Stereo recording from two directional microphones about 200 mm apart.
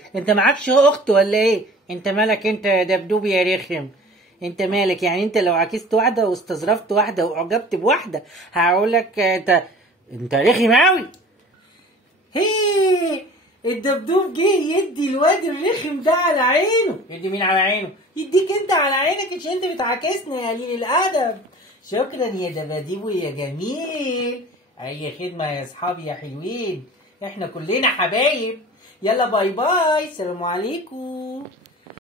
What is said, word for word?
انت معكش اخت ولا ايه؟ انت مالك انت يا دبدوب يا رخم؟ انت مالك يعني؟ انت لو عكست واحده واستظرفت واحده واعجبت بواحده هقولك انت انت رخم اوي. هي الدبدوب جه يدي الواد الرخم ده على عينه. يدي مين على عينه؟ يديك انت على عينك عشان انت بتعاكسني يا قليل الادب. شكرا يا دباديبو يا جميل. اي خدمه يا اصحابي يا حلوين، احنا كلنا حبايب. يلا باي باي، سلام عليكم.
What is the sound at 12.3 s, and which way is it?
Speech, 20° left (ahead or behind).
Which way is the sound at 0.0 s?
5° left (ahead or behind).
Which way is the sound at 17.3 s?
25° left (ahead or behind).